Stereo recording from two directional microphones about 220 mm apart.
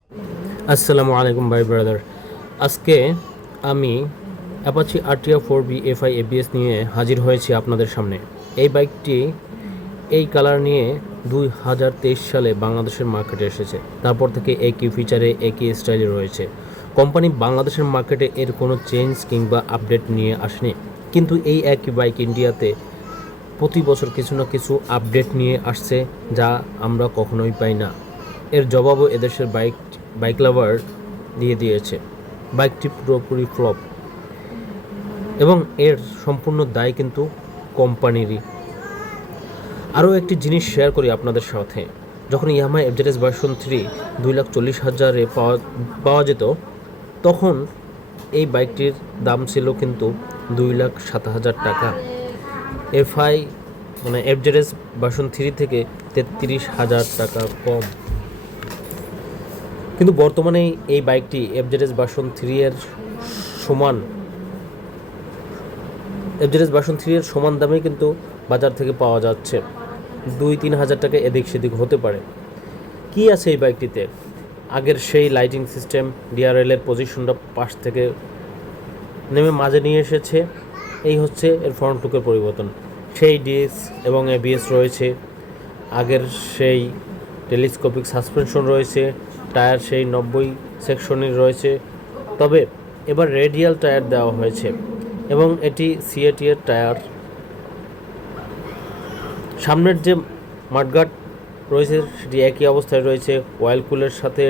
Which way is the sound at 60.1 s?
45° left (ahead or behind).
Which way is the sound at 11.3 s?
15° left (ahead or behind).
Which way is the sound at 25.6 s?
15° left (ahead or behind).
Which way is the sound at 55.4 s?
45° left (ahead or behind).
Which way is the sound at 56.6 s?
15° left (ahead or behind).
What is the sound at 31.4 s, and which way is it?
Speech, 50° left (ahead or behind).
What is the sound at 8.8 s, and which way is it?
Speech, 50° left (ahead or behind).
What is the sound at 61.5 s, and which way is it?
Speech, 10° left (ahead or behind).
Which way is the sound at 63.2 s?
15° left (ahead or behind).